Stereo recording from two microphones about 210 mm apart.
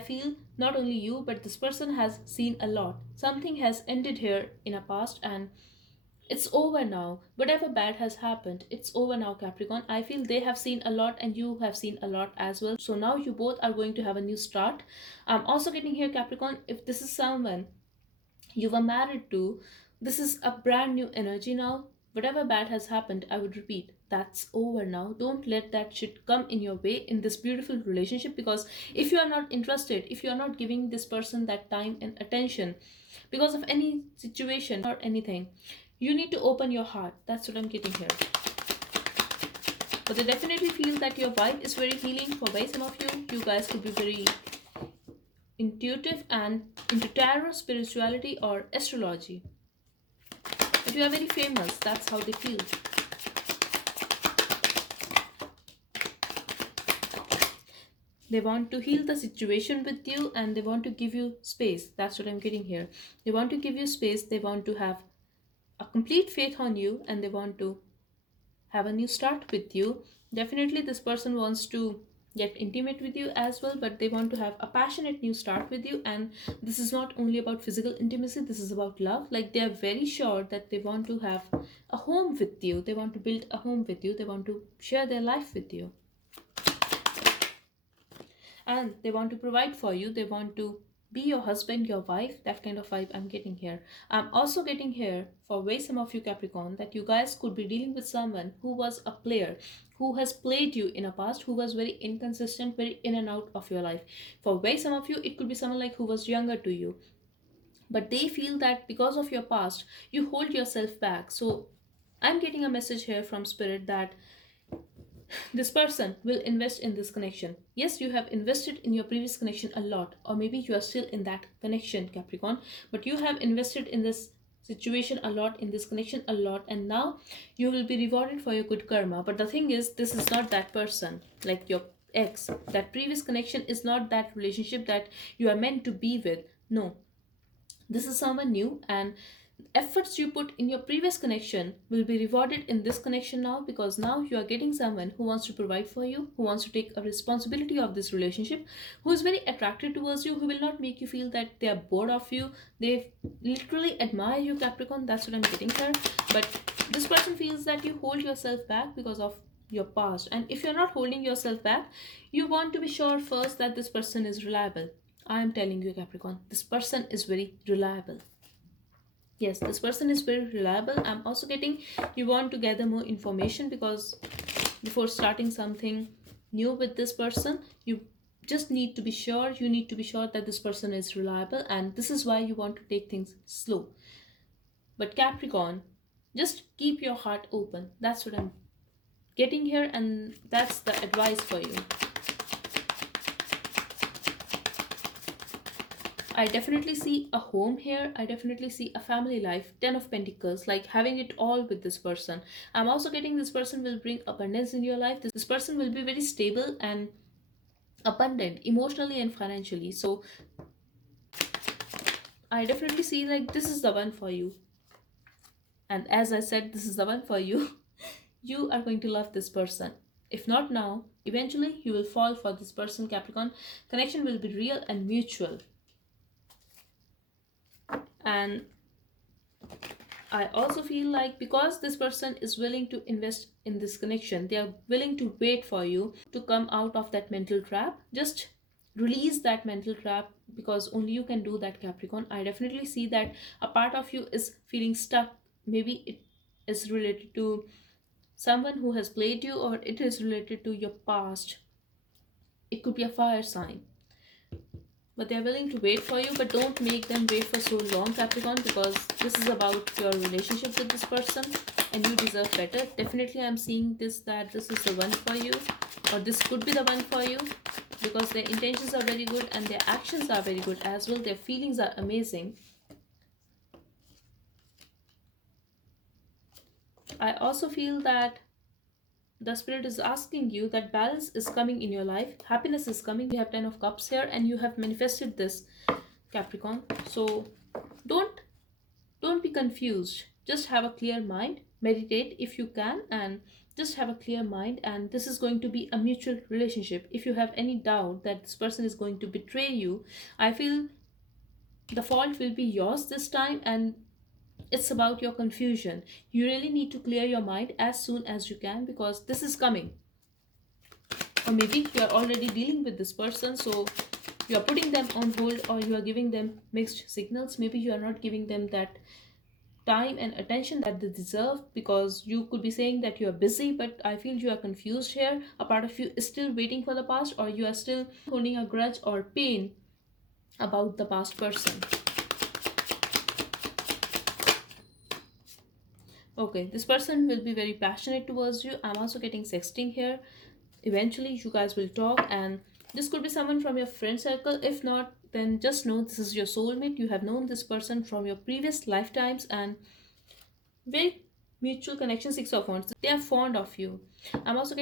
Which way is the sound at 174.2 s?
30° left (ahead or behind).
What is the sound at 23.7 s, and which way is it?
Speech, 50° left (ahead or behind).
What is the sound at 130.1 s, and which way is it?
Speech, 35° left (ahead or behind).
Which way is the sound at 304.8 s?
50° left (ahead or behind).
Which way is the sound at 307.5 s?
50° left (ahead or behind).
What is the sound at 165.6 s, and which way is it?
Speech, 50° left (ahead or behind).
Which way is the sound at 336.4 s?
50° left (ahead or behind).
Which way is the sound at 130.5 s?
55° left (ahead or behind).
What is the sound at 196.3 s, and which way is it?
Speech, 50° left (ahead or behind).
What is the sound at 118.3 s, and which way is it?
Speech, 50° left (ahead or behind).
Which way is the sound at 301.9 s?
55° left (ahead or behind).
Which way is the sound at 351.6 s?
50° left (ahead or behind).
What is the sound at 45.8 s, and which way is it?
Speech, 50° left (ahead or behind).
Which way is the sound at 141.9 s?
50° left (ahead or behind).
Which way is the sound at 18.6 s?
50° left (ahead or behind).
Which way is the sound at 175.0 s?
50° left (ahead or behind).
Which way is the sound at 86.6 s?
35° left (ahead or behind).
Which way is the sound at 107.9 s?
55° left (ahead or behind).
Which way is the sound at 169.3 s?
50° left (ahead or behind).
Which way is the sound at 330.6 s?
50° left (ahead or behind).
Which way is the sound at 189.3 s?
50° left (ahead or behind).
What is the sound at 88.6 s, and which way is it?
Speech, 50° left (ahead or behind).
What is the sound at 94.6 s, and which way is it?
Speech, 50° left (ahead or behind).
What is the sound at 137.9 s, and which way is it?
Speech, 50° left (ahead or behind).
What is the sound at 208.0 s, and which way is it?
Speech, 50° left (ahead or behind).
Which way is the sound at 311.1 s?
45° left (ahead or behind).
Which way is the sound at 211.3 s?
40° left (ahead or behind).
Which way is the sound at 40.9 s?
45° left (ahead or behind).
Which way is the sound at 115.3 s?
50° left (ahead or behind).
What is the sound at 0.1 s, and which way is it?
A woman's voice, 50° left (ahead or behind).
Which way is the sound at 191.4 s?
40° left (ahead or behind).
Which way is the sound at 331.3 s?
50° left (ahead or behind).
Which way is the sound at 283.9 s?
55° left (ahead or behind).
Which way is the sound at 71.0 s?
50° left (ahead or behind).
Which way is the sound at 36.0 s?
50° left (ahead or behind).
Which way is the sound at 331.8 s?
45° left (ahead or behind).